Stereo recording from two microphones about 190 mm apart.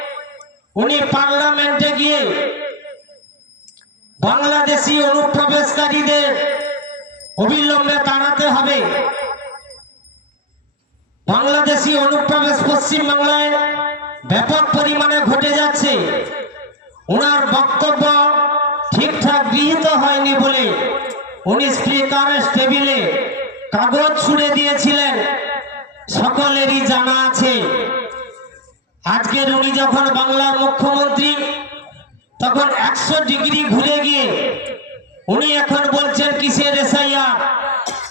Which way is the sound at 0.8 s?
20° right (ahead or behind).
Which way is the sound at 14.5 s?
20° right (ahead or behind).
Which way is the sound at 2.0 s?
20° right (ahead or behind).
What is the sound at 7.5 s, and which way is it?
A man's voice, 20° right (ahead or behind).